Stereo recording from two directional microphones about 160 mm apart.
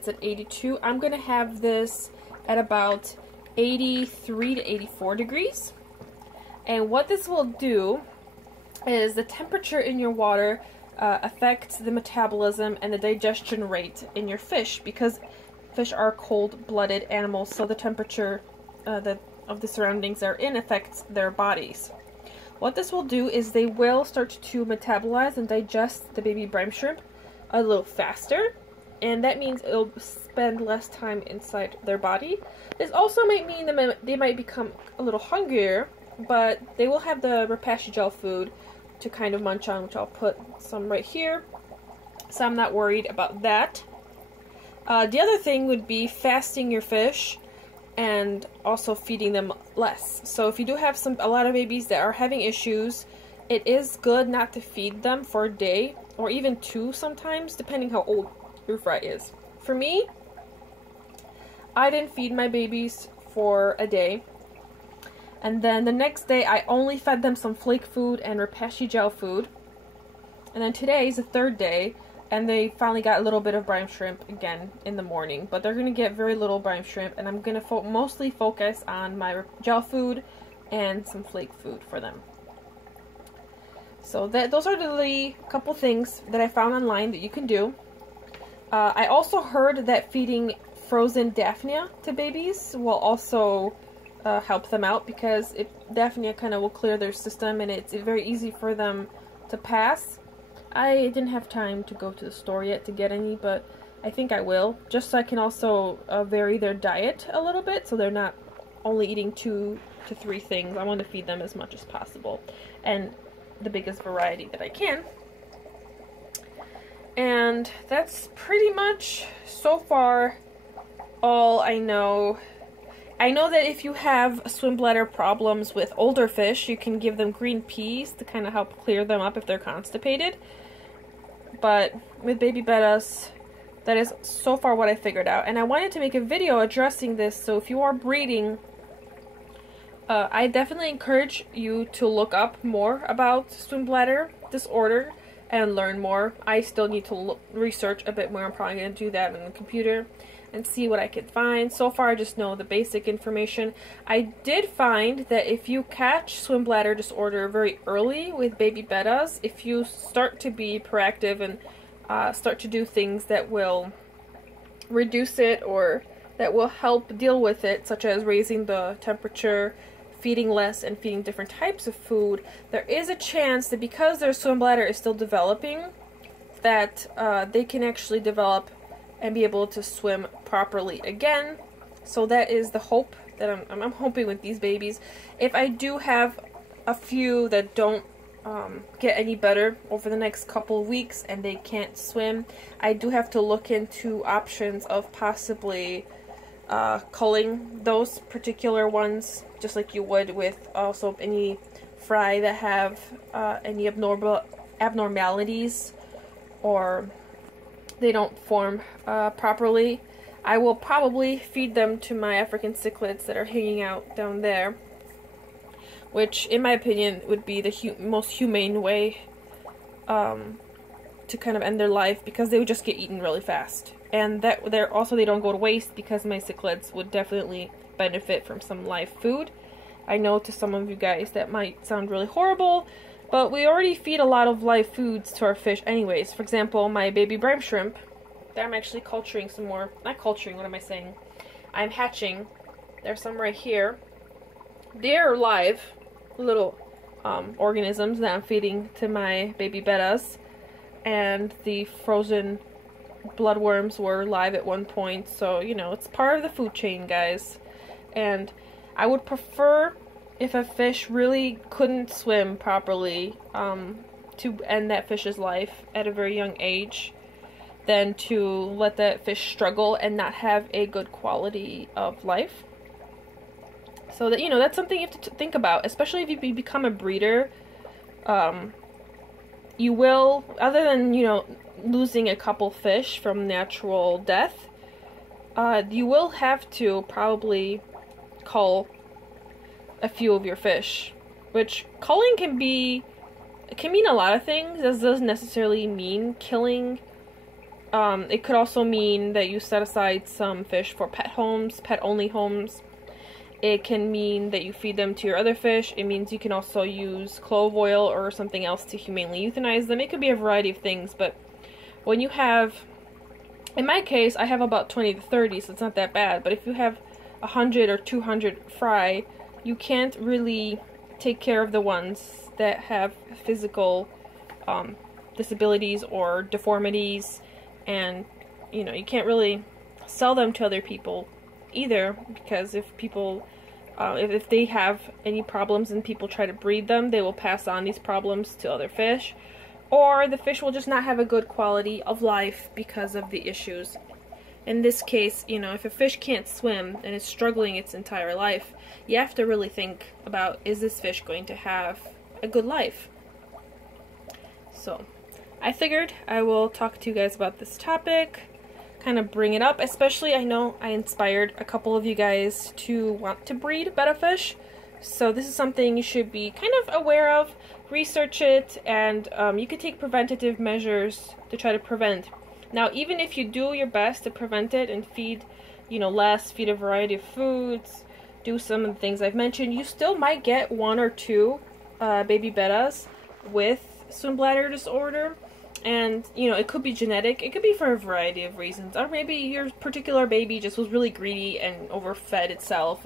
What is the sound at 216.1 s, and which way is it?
A woman's voice, 5° right (ahead or behind).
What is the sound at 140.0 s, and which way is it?
Speech, centre (ahead or behind).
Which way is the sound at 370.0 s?
5° right (ahead or behind).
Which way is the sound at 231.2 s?
5° right (ahead or behind).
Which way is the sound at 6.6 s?
20° left (ahead or behind).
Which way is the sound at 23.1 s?
20° left (ahead or behind).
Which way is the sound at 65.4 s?
20° left (ahead or behind).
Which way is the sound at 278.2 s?
Centre (ahead or behind).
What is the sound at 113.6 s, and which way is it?
Speech, 20° left (ahead or behind).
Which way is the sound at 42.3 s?
15° left (ahead or behind).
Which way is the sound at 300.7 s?
5° right (ahead or behind).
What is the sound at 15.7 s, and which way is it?
Speech, 20° left (ahead or behind).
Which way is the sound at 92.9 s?
15° left (ahead or behind).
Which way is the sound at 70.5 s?
25° left (ahead or behind).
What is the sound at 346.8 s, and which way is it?
Speech, centre (ahead or behind).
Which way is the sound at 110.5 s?
25° left (ahead or behind).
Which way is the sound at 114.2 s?
5° right (ahead or behind).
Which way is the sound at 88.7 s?
15° left (ahead or behind).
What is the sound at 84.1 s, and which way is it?
A woman's voice, 20° left (ahead or behind).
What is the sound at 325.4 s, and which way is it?
A woman's voice, 5° right (ahead or behind).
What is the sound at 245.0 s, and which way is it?
Speech, 5° right (ahead or behind).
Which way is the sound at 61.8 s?
20° left (ahead or behind).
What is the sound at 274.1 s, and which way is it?
Speech, 5° right (ahead or behind).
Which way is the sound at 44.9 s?
20° left (ahead or behind).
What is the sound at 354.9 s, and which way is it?
Speech, 10° right (ahead or behind).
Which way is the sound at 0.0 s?
25° left (ahead or behind).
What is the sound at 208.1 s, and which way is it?
A woman's voice, centre (ahead or behind).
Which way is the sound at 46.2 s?
20° left (ahead or behind).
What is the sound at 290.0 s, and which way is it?
A woman's voice, 5° right (ahead or behind).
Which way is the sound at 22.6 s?
20° left (ahead or behind).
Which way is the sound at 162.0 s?
10° right (ahead or behind).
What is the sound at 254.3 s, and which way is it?
A woman's voice, 5° right (ahead or behind).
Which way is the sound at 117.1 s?
10° right (ahead or behind).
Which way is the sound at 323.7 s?
5° right (ahead or behind).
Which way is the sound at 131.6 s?
5° right (ahead or behind).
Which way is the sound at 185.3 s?
5° right (ahead or behind).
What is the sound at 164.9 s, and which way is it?
A woman's voice, 5° right (ahead or behind).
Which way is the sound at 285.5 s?
5° right (ahead or behind).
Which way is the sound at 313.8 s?
5° right (ahead or behind).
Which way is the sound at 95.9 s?
25° left (ahead or behind).